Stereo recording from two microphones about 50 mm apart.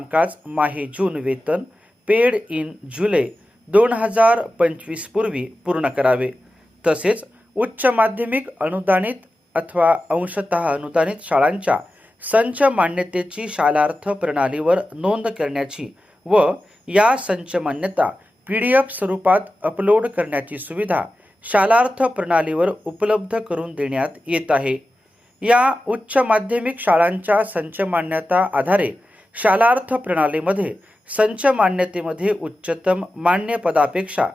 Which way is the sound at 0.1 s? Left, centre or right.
Right.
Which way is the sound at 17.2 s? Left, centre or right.
Right.